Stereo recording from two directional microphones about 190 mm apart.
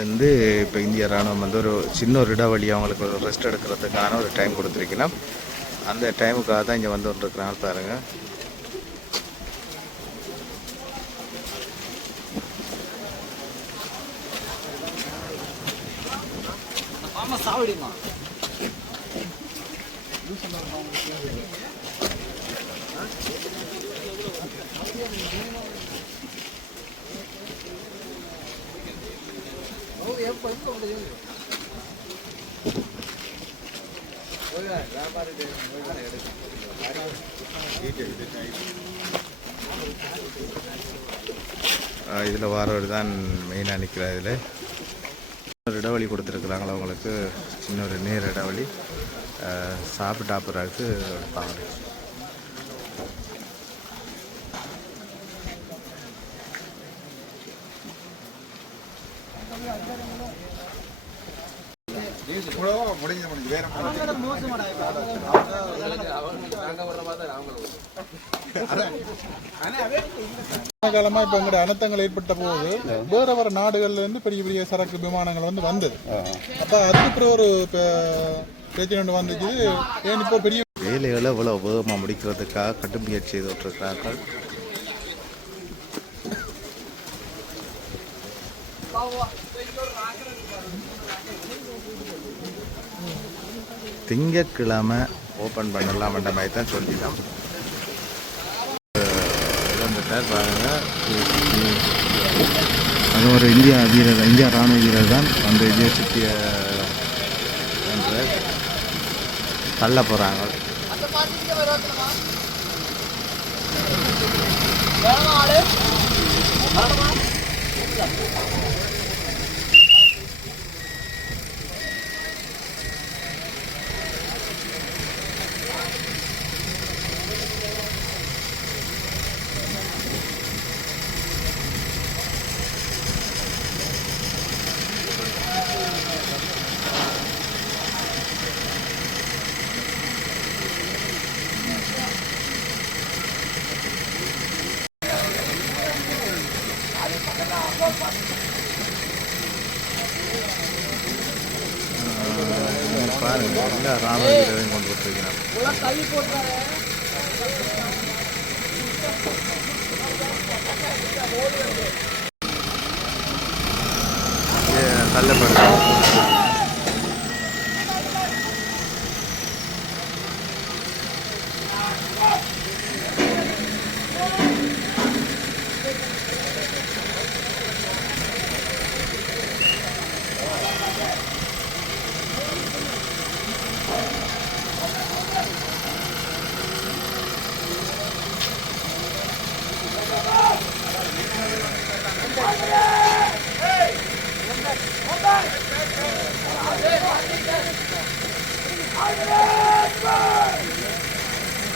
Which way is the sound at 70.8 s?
30° left (ahead or behind).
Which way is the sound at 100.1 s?
Centre (ahead or behind).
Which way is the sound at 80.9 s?
5° right (ahead or behind).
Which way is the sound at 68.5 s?
30° left (ahead or behind).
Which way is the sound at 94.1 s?
10° right (ahead or behind).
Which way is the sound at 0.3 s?
Centre (ahead or behind).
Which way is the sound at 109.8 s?
Centre (ahead or behind).